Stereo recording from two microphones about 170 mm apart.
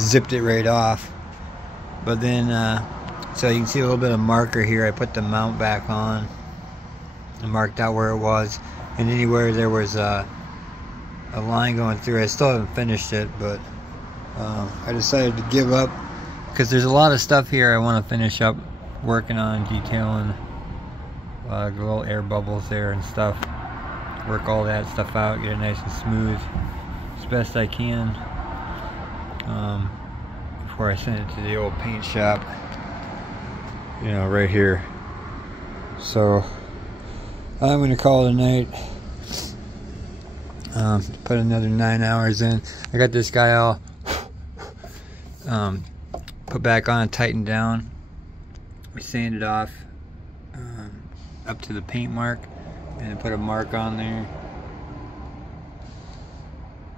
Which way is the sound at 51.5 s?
5° right (ahead or behind).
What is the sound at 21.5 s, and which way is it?
Speech, 25° right (ahead or behind).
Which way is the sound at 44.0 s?
40° right (ahead or behind).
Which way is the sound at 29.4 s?
35° right (ahead or behind).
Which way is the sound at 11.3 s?
15° right (ahead or behind).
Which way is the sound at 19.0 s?
30° right (ahead or behind).